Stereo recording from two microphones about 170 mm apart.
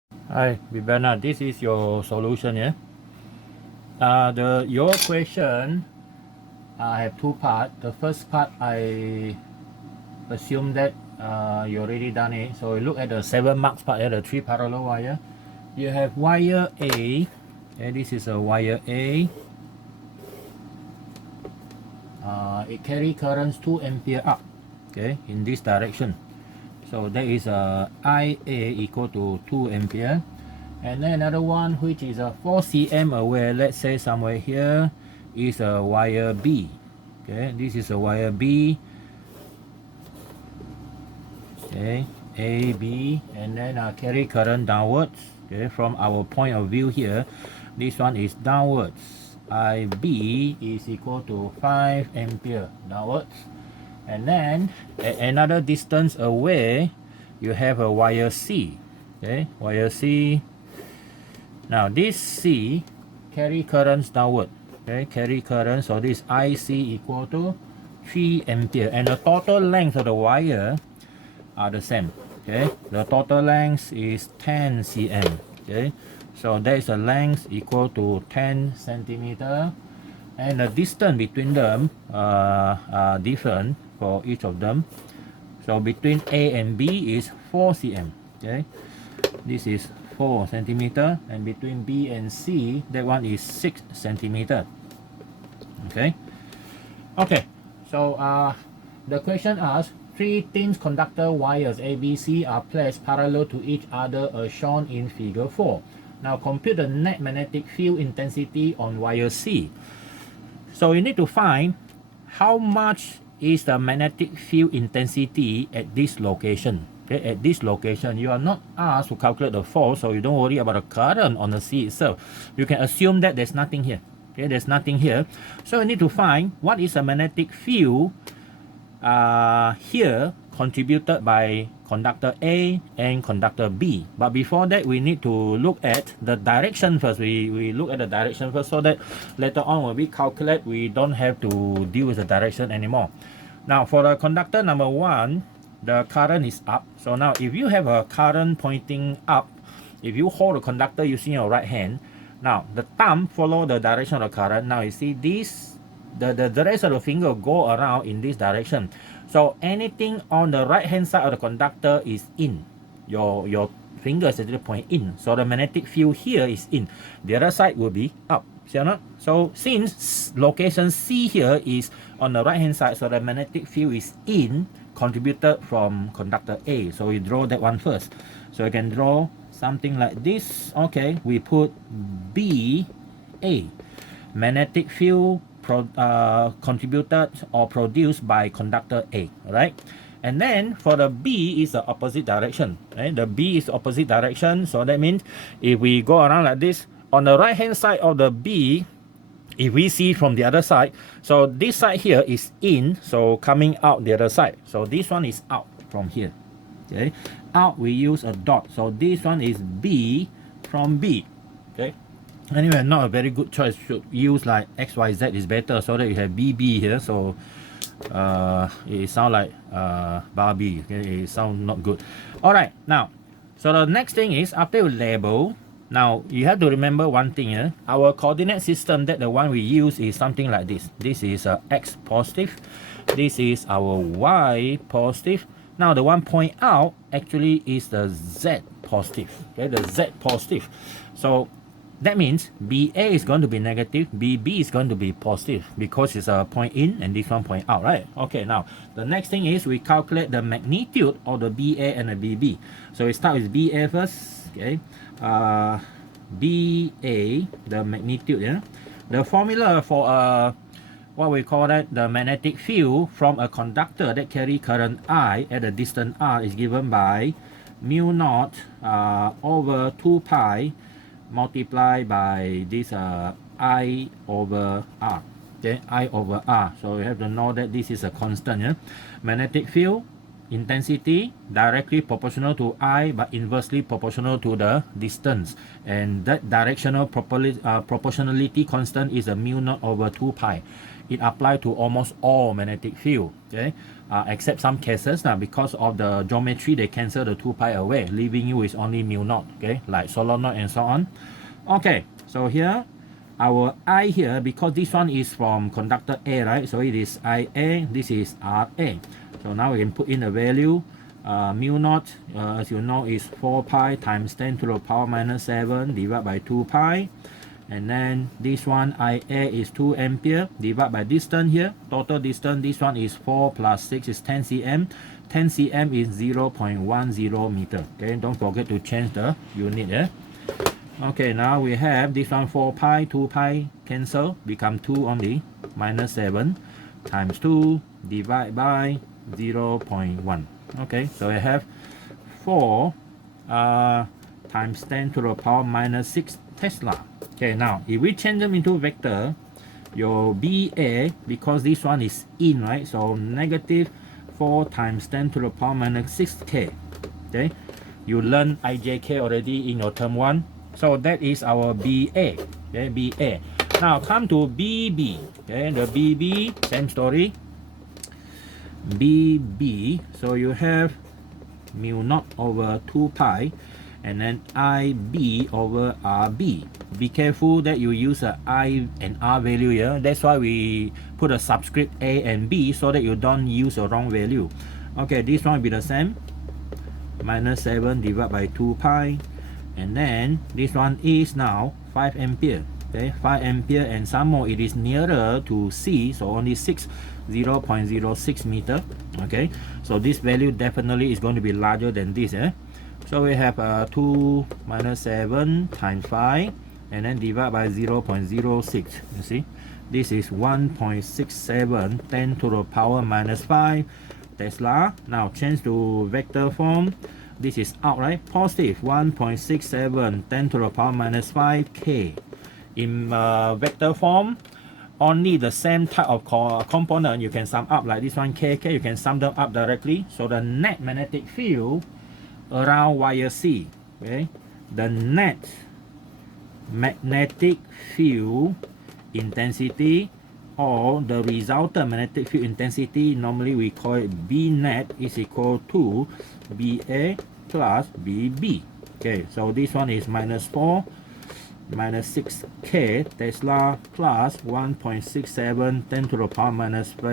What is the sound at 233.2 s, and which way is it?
Speech, 40° right (ahead or behind).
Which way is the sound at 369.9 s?
70° right (ahead or behind).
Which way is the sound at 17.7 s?
75° right (ahead or behind).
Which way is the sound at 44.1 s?
80° right.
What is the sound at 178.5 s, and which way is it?
Speech, 75° right (ahead or behind).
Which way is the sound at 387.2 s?
65° right (ahead or behind).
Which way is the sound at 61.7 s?
65° right (ahead or behind).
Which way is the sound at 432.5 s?
70° right (ahead or behind).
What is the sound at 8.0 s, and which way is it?
Speech, 70° right (ahead or behind).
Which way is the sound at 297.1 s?
65° right (ahead or behind).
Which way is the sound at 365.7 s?
40° right (ahead or behind).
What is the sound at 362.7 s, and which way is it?
Speech, 45° right (ahead or behind).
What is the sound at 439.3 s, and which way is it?
Speech, 60° right (ahead or behind).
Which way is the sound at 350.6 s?
70° right (ahead or behind).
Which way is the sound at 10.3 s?
70° right (ahead or behind).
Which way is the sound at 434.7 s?
65° right (ahead or behind).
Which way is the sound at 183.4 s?
80° right.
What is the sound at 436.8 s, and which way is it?
Speech, 65° right (ahead or behind).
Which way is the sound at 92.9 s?
80° right.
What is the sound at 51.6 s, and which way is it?
Speech, 90° right.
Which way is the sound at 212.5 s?
60° right (ahead or behind).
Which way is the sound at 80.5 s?
70° right (ahead or behind).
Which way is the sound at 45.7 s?
75° right (ahead or behind).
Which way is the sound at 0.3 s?
25° right (ahead or behind).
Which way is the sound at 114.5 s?
60° right (ahead or behind).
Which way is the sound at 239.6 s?
35° right (ahead or behind).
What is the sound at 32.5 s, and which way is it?
Speech, 65° right (ahead or behind).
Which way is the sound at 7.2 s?
30° right (ahead or behind).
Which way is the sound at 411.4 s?
65° right (ahead or behind).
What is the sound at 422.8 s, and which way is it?
Speech, 50° right (ahead or behind).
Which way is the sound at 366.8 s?
65° right (ahead or behind).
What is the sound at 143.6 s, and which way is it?
Speech, 65° right (ahead or behind).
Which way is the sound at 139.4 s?
35° right (ahead or behind).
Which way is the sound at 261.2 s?
70° right (ahead or behind).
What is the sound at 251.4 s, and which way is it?
Speech, 70° right (ahead or behind).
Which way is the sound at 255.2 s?
75° right (ahead or behind).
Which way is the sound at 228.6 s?
55° right (ahead or behind).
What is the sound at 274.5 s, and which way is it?
Speech, 75° right (ahead or behind).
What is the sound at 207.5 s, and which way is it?
Speech, 85° right.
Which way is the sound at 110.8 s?
50° right (ahead or behind).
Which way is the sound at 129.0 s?
60° right (ahead or behind).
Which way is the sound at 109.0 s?
70° right (ahead or behind).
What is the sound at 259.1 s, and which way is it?
Speech, 75° right (ahead or behind).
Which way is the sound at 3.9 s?
40° right (ahead or behind).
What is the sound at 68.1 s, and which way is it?
Speech, 70° right (ahead or behind).